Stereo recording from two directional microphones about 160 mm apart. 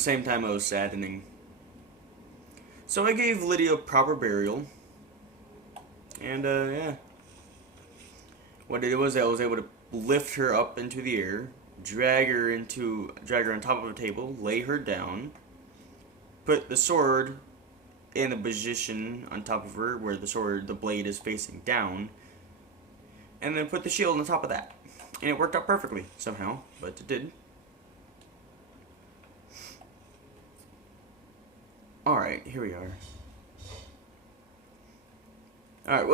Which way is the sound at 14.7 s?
70° right (ahead or behind).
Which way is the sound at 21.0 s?
90° right.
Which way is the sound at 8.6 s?
70° right (ahead or behind).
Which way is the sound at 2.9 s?
90° right.